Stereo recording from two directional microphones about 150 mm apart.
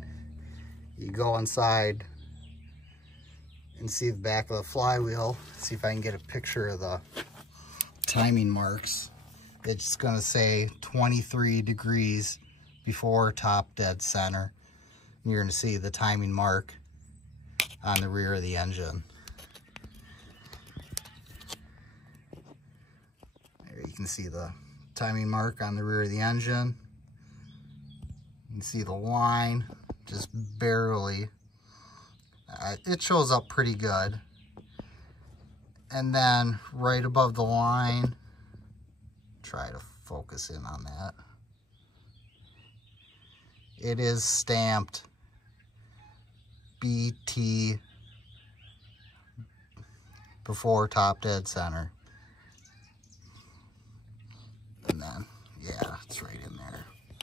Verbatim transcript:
You go inside and see the back of the flywheel. See if I can get a picture of the timing marks. It's going to say twenty-three degrees before top dead center. And you're going to see the timing mark on the rear of the engine. There you can see the timing mark on the rear of the engine. You can see the line just barely. Uh, it shows up pretty good. And then right above the line, try to focus in on that. It is stamped B T before top dead center. And then, yeah, it's right in there.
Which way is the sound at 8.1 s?
90° left.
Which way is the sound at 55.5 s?
30° left (ahead or behind).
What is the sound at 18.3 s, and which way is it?
Speech, 50° left (ahead or behind).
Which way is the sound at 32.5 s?
30° left (ahead or behind).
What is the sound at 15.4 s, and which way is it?
Speech, 50° left (ahead or behind).